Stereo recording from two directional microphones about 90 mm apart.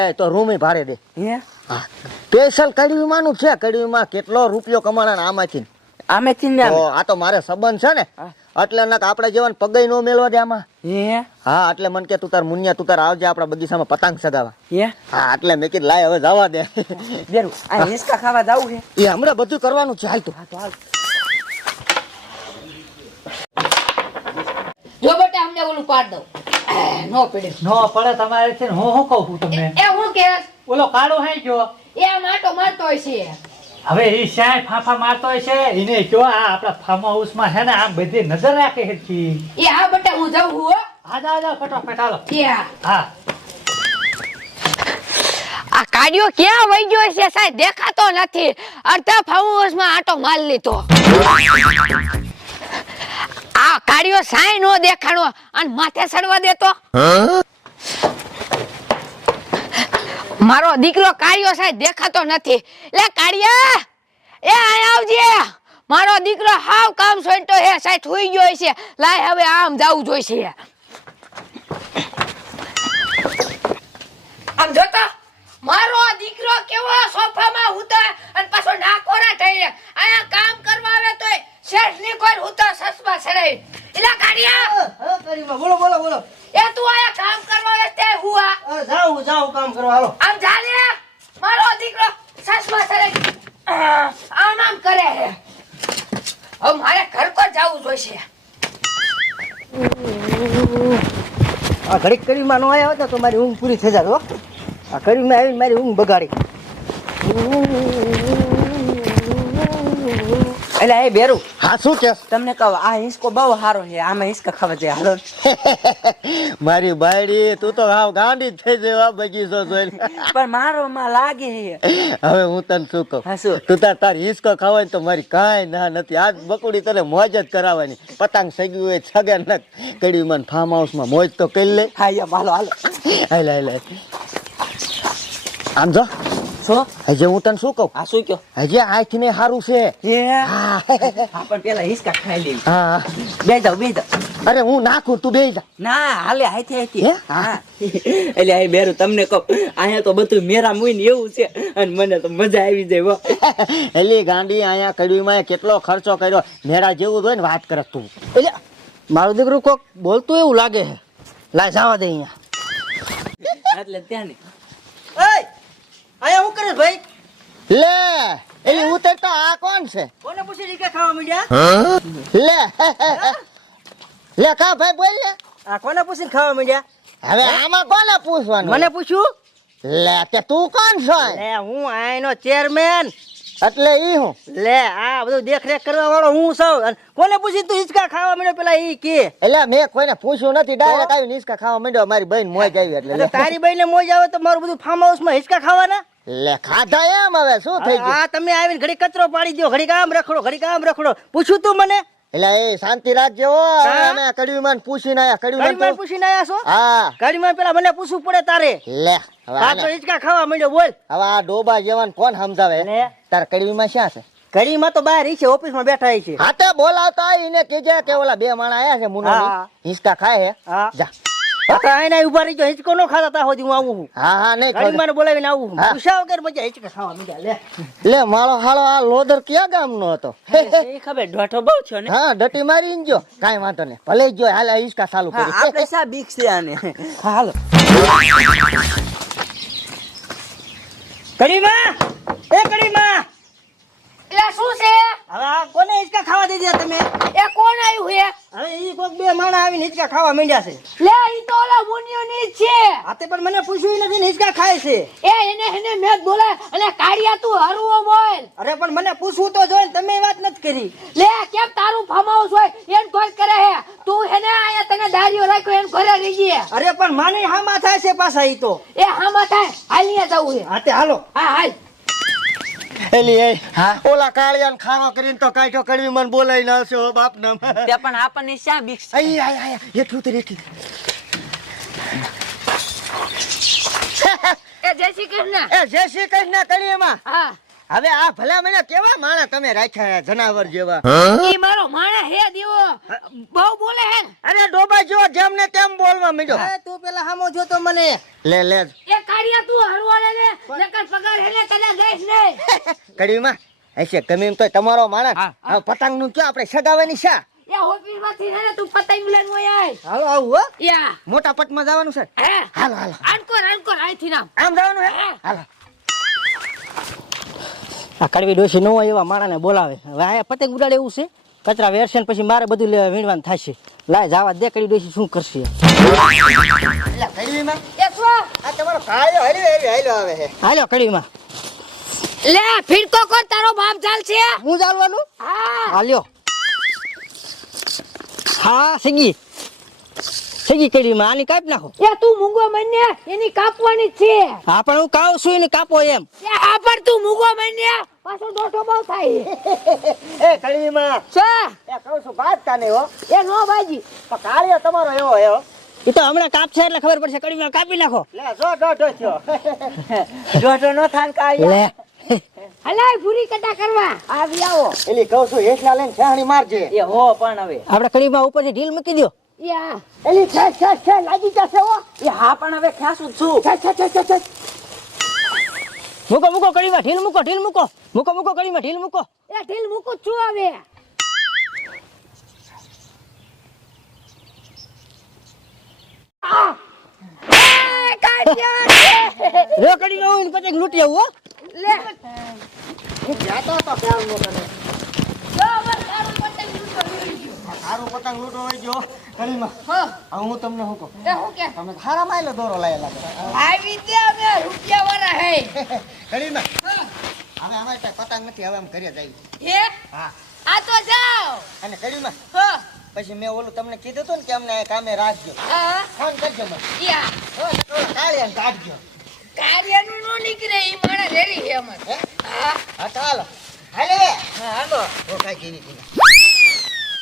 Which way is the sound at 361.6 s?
70° left (ahead or behind).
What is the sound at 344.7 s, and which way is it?
Speech, 85° left.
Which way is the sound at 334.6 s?
55° left (ahead or behind).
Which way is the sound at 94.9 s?
40° right (ahead or behind).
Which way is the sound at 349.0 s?
10° right (ahead or behind).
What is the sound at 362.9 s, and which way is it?
Speech, 5° left (ahead or behind).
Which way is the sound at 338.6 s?
80° left.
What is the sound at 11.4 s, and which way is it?
Speech, 55° left (ahead or behind).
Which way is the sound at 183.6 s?
50° right (ahead or behind).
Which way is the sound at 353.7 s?
5° right (ahead or behind).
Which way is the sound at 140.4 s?
60° left (ahead or behind).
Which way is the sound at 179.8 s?
50° right (ahead or behind).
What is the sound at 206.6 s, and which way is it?
Speech, 50° right (ahead or behind).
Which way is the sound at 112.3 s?
25° left (ahead or behind).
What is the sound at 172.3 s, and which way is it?
Speech, 55° right (ahead or behind).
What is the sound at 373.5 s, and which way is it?
Speech, 20° right (ahead or behind).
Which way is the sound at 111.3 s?
55° left (ahead or behind).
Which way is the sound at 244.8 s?
10° right (ahead or behind).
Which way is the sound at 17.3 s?
25° left (ahead or behind).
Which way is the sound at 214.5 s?
35° right (ahead or behind).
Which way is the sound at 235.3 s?
30° right (ahead or behind).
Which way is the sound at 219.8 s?
55° right (ahead or behind).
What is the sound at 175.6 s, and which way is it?
Speech, 35° right (ahead or behind).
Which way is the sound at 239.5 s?
25° right (ahead or behind).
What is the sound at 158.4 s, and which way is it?
Speech, 50° right (ahead or behind).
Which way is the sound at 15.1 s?
50° left (ahead or behind).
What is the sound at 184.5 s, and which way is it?
A man's voice, centre (ahead or behind).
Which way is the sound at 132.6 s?
50° left (ahead or behind).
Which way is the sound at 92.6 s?
40° right (ahead or behind).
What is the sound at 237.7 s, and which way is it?
Music, centre (ahead or behind).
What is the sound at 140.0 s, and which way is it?
A woman's voice, 30° left (ahead or behind).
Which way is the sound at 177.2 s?
55° right (ahead or behind).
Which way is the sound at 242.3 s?
20° right (ahead or behind).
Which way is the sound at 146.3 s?
25° left (ahead or behind).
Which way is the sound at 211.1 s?
55° right (ahead or behind).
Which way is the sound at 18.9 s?
60° left (ahead or behind).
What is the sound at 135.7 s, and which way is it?
Speech, 55° left (ahead or behind).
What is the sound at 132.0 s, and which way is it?
Speech, 35° left (ahead or behind).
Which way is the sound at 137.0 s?
55° left (ahead or behind).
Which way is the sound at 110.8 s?
20° left (ahead or behind).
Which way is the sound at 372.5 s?
45° right (ahead or behind).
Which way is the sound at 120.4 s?
30° left (ahead or behind).